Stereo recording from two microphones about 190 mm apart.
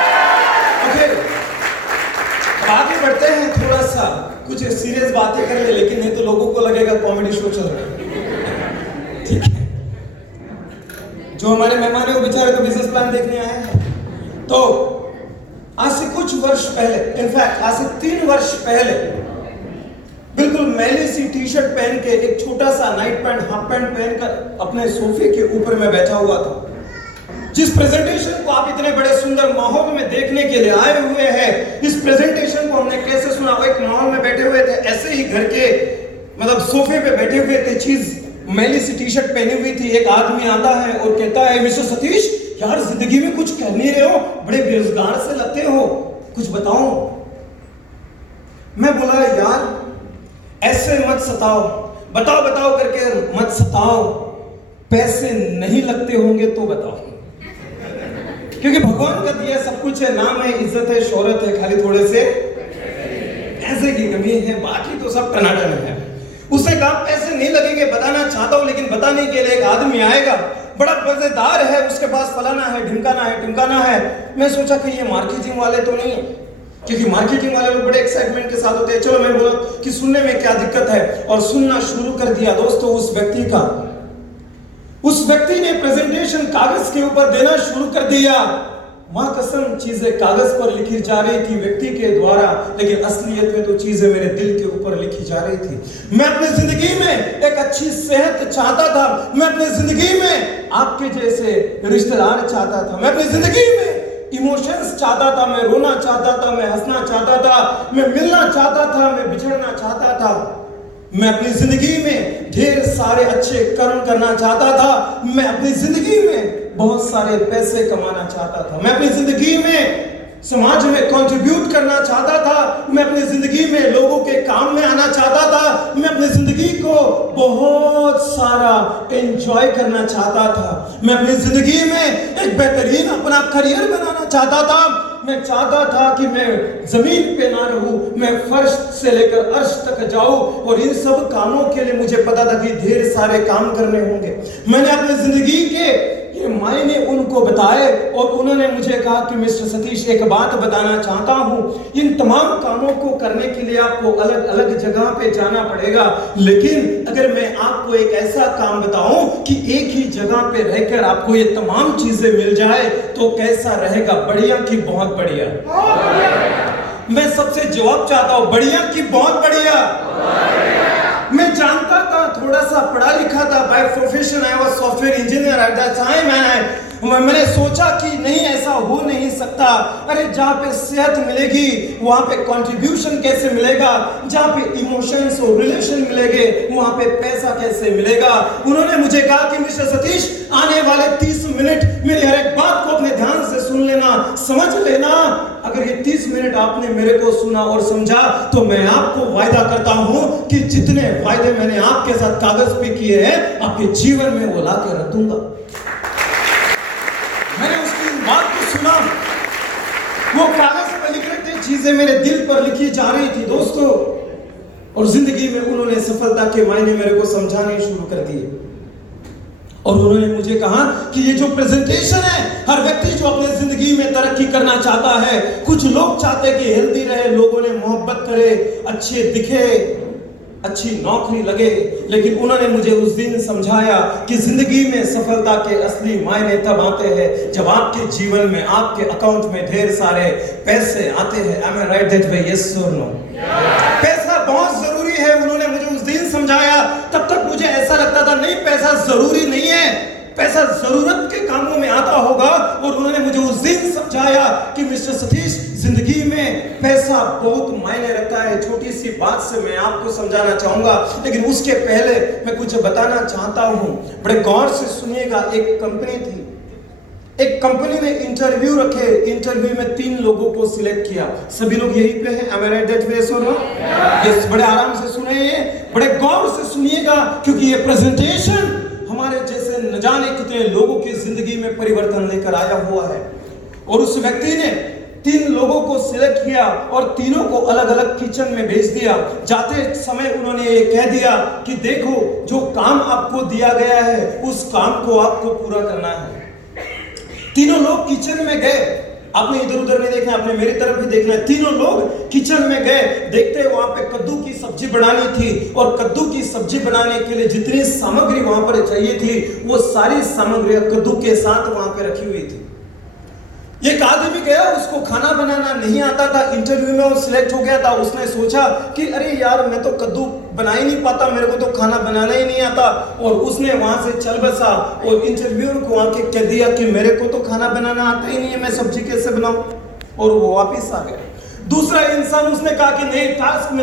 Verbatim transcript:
आगे बढ़ते हैं, थोड़ा सा कुछ सीरियस बातें करेंगे, लेकिन नहीं तो लोगों को लगेगा कॉमेडी शो चल रहा है। ठीक है, जो हमारे मेहमान है वो बेचारे तो बिजनेस प्लान देखने आए हैं। तो आज से कुछ वर्ष पहले, इनफैक्ट आज से तीन वर्ष पहले, बिल्कुल मैली सी टी शर्ट पहन के, एक छोटा सा नाइट पैंट, हाफ पैंट पहनकर अपने सोफे के ऊपर में बैठा हुआ था। जिस प्रेजेंटेशन को आप इतने बड़े सुंदर माहौल में देखने के लिए आए हुए हैं, इस प्रेजेंटेशन को हमने कैसे सुना? वो एक माहौल में बैठे हुए थे, ऐसे ही घर के मतलब सोफे पे बैठे हुए थे, चीज मैली सी टी शर्ट पहनी हुई थी। एक आदमी आता है और कहता है, मिस्टर सतीश, यार जिंदगी में कुछ कह नहीं रहे हो, बड़े बेरोजगार से लगते हो, कुछ बताओ। मैं बोला, यार ऐसे मत सताओ, बताओ बताओ करके मत सताओ, पैसे नहीं लगते होंगे तो बताओ, क्योंकि भगवान का दिया सब कुछ है, नाम है, इज्जत है, शोहरत है, खाली थोड़े से पैसे की कमी है, बाकी तो सब टनाटन है। उससे कहा पैसे नहीं लगेंगे, बताना चाहता हूं, लेकिन बताने के लिए एक आदमी आएगा, बड़ा मजेदार है, उसके पास फलाना है, ढिमकाना है, टिमकाना है। मैं सोचा कि ये मार्केटिंग वाले तो नहीं है, क्योंकि मार्केटिंग वाले लोग बड़े एक्साइटमेंट के साथ होते हैं। चलो मैं बोला कि सुनने में क्या दिक्कत है, और सुनना शुरू कर दिया दोस्तों उस व्यक्ति का। उस व्यक्ति ने प्रेजेंटेशन कागज के ऊपर देना शुरू कर दिया। मां कसम चीजें कागज पर लिखी जा रही थी व्यक्ति के द्वारा, लेकिन असलियत में तो चीजें मेरे दिल के ऊपर लिखी जा रही थी। मैं अपनी जिंदगी में एक अच्छी सेहत चाहता था, मैं अपनी जिंदगी में आपके जैसे रिश्तेदार चाहता था, मैं अपनी जिंदगी में इमोशंस चाहता था, मैं रोना चाहता था, मैं हंसना चाहता था, मैं मिलना चाहता था, मैं बिछड़ना चाहता था, मैं अपनी जिंदगी में ढेर सारे अच्छे कर्म करना चाहता था, मैं अपनी जिंदगी में बहुत सारे पैसे कमाना चाहता था, मैं अपनी जिंदगी में समाज में कंट्रीब्यूट करना चाहता था, मैं अपनी जिंदगी में लोगों के काम में आना चाहता था, मैं अपनी जिंदगी को बहुत सारा एंजॉय करना चाहता था, मैं अपनी जिंदगी में एक बेहतरीन अपना करियर बनाना चाहता था। मैं चाहता था कि मैं जमीन पे ना रहूं, मैं फर्श से लेकर अर्श तक जाऊं, और इन सब कामों के लिए मुझे पता था कि ढेर सारे काम करने होंगे। मैंने अपनी जिंदगी के ये मायने उनको बताए, और उन्होंने मुझे कहा कि मिस्टर सतीश, एक बात बताना चाहता हूं, इन तमाम कामों को करने के लिए आपको अलग अलग जगह पे जाना पड़ेगा, लेकिन अगर मैं आपको एक ऐसा काम बताऊं कि एक ही जगह पे रहकर आपको ये तमाम चीजें मिल जाए तो कैसा रहेगा? बढ़िया कि बहुत बढ़िया? मैं सबसे जवाब चाहता हूं, बढ़िया कि बहुत बढ़िया? मैं जानता था, थोड़ा सा पढ़ा लिखा था, by profession I was software engineer at that time and मैंने सोचा कि नहीं ऐसा हो नहीं सकता। अरे जहाँ पे सेहत मिलेगी वहाँ पे कंट्रीब्यूशन कैसे मिलेगा, जहाँ पे इमोशंस और रिलेशन मिलेंगे वहाँ पे पैसा कैसे मिलेगा। उन्होंने मुझे कहा कि मिस्टर सतीश आने वाले तीस मिनट मेरी हर एक बात को अपने ध्यान से सुन लेना, समझ लेना। अगर ये तीस मिनट आपने मेरे को सुना और समझा तो मैं आपको वायदा करता हूं कि जितने वायदे मैंने आपके साथ कागज पे किए हैं आपके जीवन में वो ला के रख दूंगा। मैंने उसकी बात को सुना, वो कागज पर लिख रहे थे, चीजें मेरे दिल पर लिखी जा रही थी दोस्तों, और जिंदगी में उन्होंने सफलता के मायने मेरे को समझाने शुरू कर दिए। और उन्होंने मुझे कहा कि ये जो प्रेजेंटेशन है, हर व्यक्ति जो अपने जिंदगी में तरक्की करना चाहता है, कुछ लोग चाहते कि हेल्दी रहे, लोगों ने मोहब्बत करे, अच्छे दिखे, अच्छी नौकरी लगे, लेकिन उन्होंने मुझे उस दिन समझाया कि जिंदगी में सफलता के असली मायने तब आते हैं जब आपके जीवन में, आपके अकाउंट में ढेर सारे पैसे आते हैं। Am I right that way? Yes or no? पैसा बहुत जरूरी है, उन्होंने मुझे उस दिन समझाया। तब तक मुझे ऐसा लगता था नहीं पैसा जरूरी नहीं है, पैसा जरूरत के कामों में आता होगा। और उन्होंने मुझे उस दिन समझाया कि मिस्टर सतीश जिंदगी में पैसा बहुत मायने रखता है। छोटी सी बात से मैं आपको समझाना चाहूंगा, लेकिन उसके पहले मैं कुछ बताना चाहता हूं, बड़े गौर से सुनिएगा। एक कंपनी थी, एक कंपनी ने इंटरव्यू रखे, इंटरव्यू में तीन लोगों को सिलेक्ट किया। सभी लोग यही पे हैं, am I right that way or no? yes, बड़े आराम से सुनिए, बड़े गौर से सुनिएगा, क्योंकि ये प्रेजेंटेशन हमारे जैसे न जाने कितने लोगों की जिंदगी में परिवर्तन लेकर आया हुआ है। और उस व्यक्ति ने तीन लोगों को सिलेक्ट किया और तीनों को अलग अलग किचन में भेज दिया। जाते समय उन्होंने ये कह दिया कि देखो जो काम आपको दिया गया है उस काम को आपको पूरा करना है। तीनों लोग किचन में गए, आपने इधर उधर नहीं देखना, आपने मेरी तरफ भी देखना है। तीनों लोग किचन में गए, देखते वहां पे कद्दू की सब्जी बनानी थी, और कद्दू की सब्जी बनाने के लिए जितनी सामग्री वहां पर चाहिए थी वो सारी सामग्री कद्दू के साथ वहां पे रखी हुई थी। एक आदमी गया, उसको खाना बनाना नहीं आता था, इंटरव्यू में वो सिलेक्ट हो गया था। उसने सोचा कि अरे यार मैं तो कद्दू बना ही नहीं पाता, मेरे को तो खाना बनाना ही नहीं आता। और उसने वहां से चल बसा और इंटरव्यूअर को आके कह दिया कि मेरे को तो खाना बनाना आता ही नहीं है, मैं सब्जी कैसे बनाऊं, और वो वापिस आ गया। दूसरा इंसान उसने कहा कि नहीं, टास्क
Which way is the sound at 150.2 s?
25° left (ahead or behind).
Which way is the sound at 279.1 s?
30° left (ahead or behind).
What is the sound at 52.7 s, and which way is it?
A man's voice, 40° left (ahead or behind).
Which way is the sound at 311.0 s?
55° left (ahead or behind).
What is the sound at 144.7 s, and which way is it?
A man's voice, 40° left (ahead or behind).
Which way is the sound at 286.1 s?
30° left (ahead or behind).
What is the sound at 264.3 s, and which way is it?
A man's voice, 25° left (ahead or behind).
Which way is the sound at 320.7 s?
20° left (ahead or behind).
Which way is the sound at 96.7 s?
35° left (ahead or behind).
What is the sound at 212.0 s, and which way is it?
A man's voice, 45° left (ahead or behind).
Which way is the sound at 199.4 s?
45° left (ahead or behind).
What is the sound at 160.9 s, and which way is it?
A man's voice, 30° left (ahead or behind).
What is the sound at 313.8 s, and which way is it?
A man's voice, 35° left (ahead or behind).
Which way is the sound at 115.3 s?
20° left (ahead or behind).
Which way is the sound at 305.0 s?
35° left (ahead or behind).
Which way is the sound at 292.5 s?
35° left (ahead or behind).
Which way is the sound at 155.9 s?
55° left (ahead or behind).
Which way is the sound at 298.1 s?
35° left (ahead or behind).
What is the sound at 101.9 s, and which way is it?
A man's voice, 25° left (ahead or behind).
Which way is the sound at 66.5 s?
50° left (ahead or behind).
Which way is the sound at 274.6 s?
25° left (ahead or behind).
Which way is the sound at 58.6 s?
30° left (ahead or behind).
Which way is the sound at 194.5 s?
40° left (ahead or behind).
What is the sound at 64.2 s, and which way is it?
A woman's voice, 50° left (ahead or behind).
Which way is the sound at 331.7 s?
30° left (ahead or behind).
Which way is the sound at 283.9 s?
30° left (ahead or behind).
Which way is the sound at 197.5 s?
50° left (ahead or behind).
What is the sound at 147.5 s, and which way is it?
A man's voice, 30° left (ahead or behind).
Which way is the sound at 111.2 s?
50° left (ahead or behind).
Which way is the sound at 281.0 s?
35° left (ahead or behind).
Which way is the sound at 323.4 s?
40° left (ahead or behind).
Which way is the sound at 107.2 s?
55° left (ahead or behind).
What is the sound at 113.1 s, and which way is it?
A woman's voice, 40° left (ahead or behind).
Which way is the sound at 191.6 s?
40° left (ahead or behind).